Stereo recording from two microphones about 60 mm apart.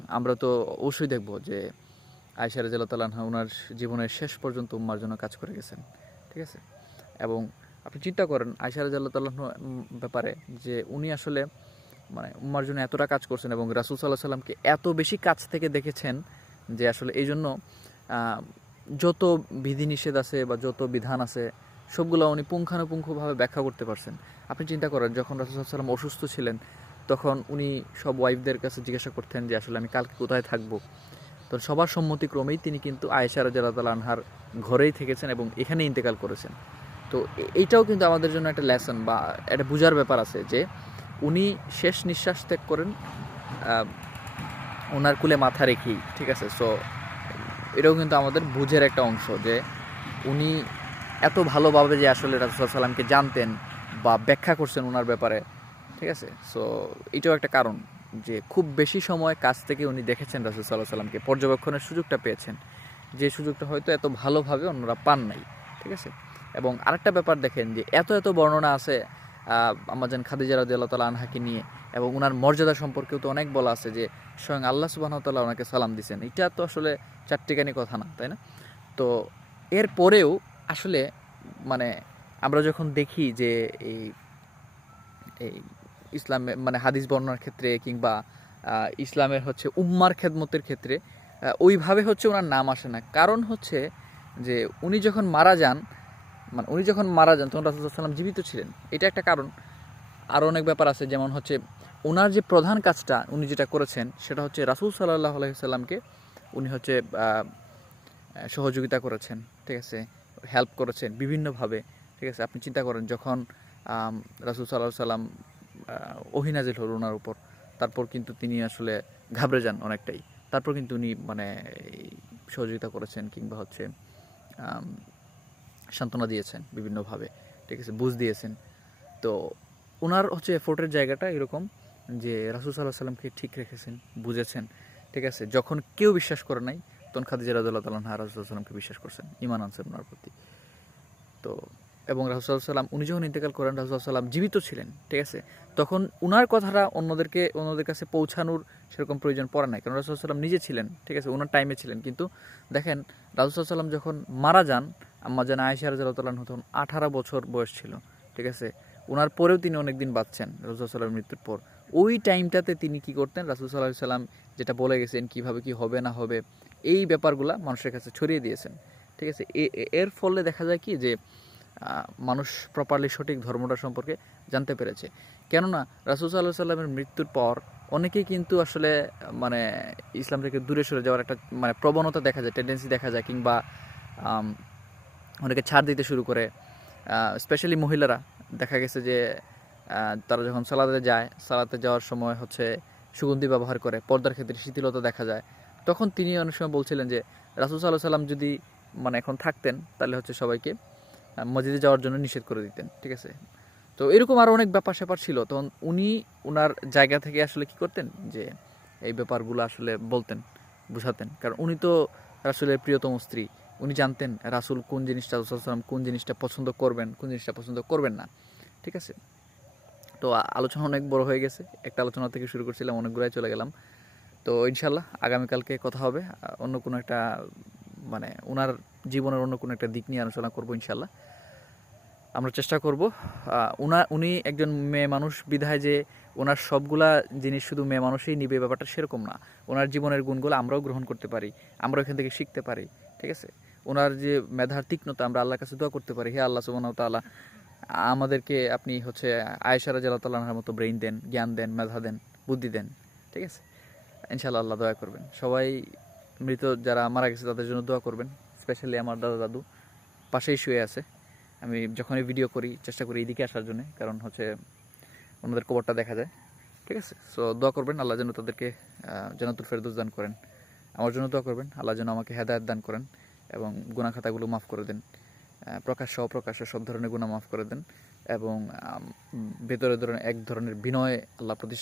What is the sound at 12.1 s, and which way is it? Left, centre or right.
Speech, left.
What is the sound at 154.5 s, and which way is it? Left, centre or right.
Speech, left.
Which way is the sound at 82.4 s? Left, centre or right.
Left.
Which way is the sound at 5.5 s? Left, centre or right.
Left.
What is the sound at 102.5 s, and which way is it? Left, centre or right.
Speech, left.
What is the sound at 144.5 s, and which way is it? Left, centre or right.
Speech, left.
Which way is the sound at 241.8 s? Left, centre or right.
Left.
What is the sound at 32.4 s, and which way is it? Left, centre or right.
Speech, left.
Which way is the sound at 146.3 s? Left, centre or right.
Left.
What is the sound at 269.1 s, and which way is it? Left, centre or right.
Speech, left.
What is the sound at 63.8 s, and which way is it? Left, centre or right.
Speech, left.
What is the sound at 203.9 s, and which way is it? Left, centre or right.
Speech, left.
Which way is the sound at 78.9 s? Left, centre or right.
Left.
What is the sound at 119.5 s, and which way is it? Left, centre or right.
A man's voice, left.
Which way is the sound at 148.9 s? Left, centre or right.
Left.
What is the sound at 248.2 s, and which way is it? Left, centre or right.
Speech, left.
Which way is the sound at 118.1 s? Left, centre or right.
Left.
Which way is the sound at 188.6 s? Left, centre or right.
Left.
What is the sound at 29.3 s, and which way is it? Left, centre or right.
Speech, left.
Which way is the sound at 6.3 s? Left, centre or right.
Left.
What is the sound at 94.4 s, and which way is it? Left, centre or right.
Speech, left.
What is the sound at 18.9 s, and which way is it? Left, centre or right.
Speech, left.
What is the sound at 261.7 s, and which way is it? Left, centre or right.
Speech, left.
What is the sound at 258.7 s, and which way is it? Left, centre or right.
Speech, left.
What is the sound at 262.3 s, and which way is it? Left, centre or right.
Speech, left.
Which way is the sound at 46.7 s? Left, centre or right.
Left.